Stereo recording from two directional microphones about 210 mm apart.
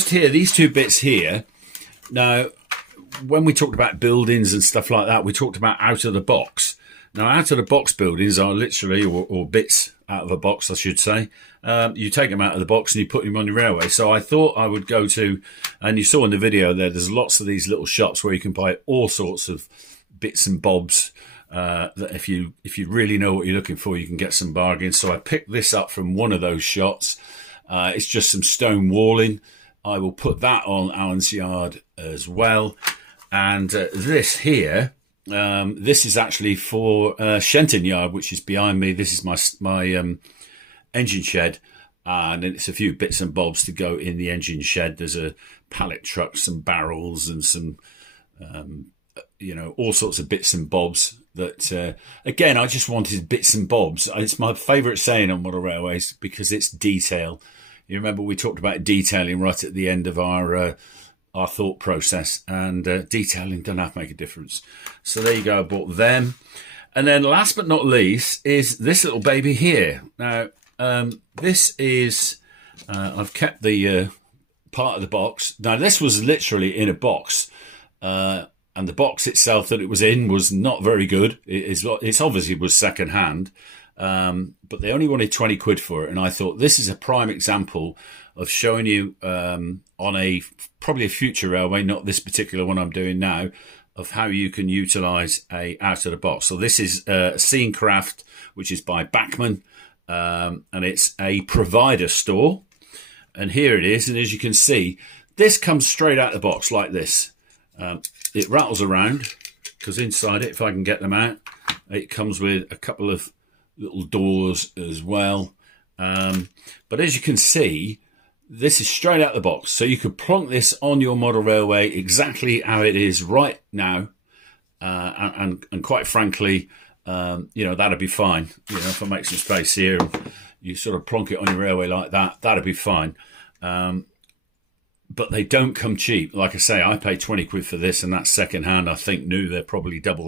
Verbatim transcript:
here, these two bits here. Now, when we talked about buildings and stuff like that, we talked about out of the box. Now, out of the box buildings are literally, or, or bits out of a box, I should say. Um, you take them out of the box and you put them on your railway. So I thought I would go to, and you saw in the video there, there's lots of these little shops where you can buy all sorts of bits and bobs. Uh, that if you if you really know what you're looking for, you can get some bargains. So I picked this up from one of those shops. Uh, it's just some stone walling. I will put that on Alan's yard as well. And uh, this here, um, this is actually for uh, Shenton Yard, which is behind me. This is my my um, engine shed, and it's a few bits and bobs to go in the engine shed. There's a pallet truck, some barrels, and some, um, you know, all sorts of bits and bobs. That uh, again, I just wanted bits and bobs. It's my favourite saying on model railways because it's detail. You remember we talked about detailing right at the end of our uh, our thought process, and uh, detailing doesn't have to make a difference. So there you go. I bought them, and then last but not least is this little baby here. Now um, this is uh, I've kept the uh, part of the box. Now this was literally in a box. Uh, And the box itself that it was in was not very good. It is, it's obviously was second hand, um, but they only wanted twenty quid for it. And I thought this is a prime example of showing you um, on a probably a future railway, not this particular one I'm doing now, of how you can utilise a out of the box. So this is uh, Scenecraft, which is by Bachmann, um, and it's a provider store. And here it is. And as you can see, this comes straight out of the box like this. Um, it rattles around because inside it, if I can get them out, it comes with a couple of little doors as well. Um, but as you can see, this is straight out the box. So you could plonk this on your model railway exactly how it is right now. Uh, and, and, and quite frankly, um, you know, that'd be fine. You know, if I make some space here, you sort of plonk it on your railway like that, that'd be fine. Um, But they don't come cheap. Like I say, I paid twenty quid for this, and that's second hand. I think new. They're probably double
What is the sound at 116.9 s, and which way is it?
Speech, 45° right (ahead or behind).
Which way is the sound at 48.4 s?
40° right (ahead or behind).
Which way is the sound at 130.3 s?
40° right (ahead or behind).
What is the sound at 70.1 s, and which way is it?
Speech, 55° right (ahead or behind).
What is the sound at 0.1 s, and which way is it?
Speech, 50° right (ahead or behind).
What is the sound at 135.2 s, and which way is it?
Speech, 45° right (ahead or behind).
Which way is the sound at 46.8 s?
45° right (ahead or behind).